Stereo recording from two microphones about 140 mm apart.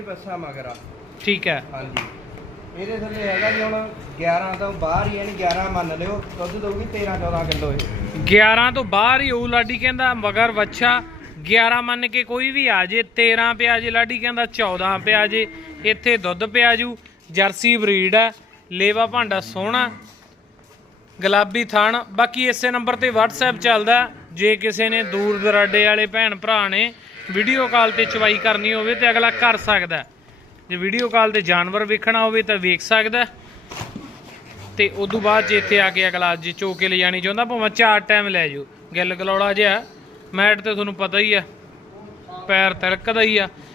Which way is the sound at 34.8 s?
Centre (ahead or behind).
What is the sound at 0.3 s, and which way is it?
Speech, 15° right (ahead or behind).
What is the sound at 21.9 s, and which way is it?
Speech, 5° right (ahead or behind).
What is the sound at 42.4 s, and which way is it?
Speech, 5° right (ahead or behind).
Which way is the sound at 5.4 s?
25° right (ahead or behind).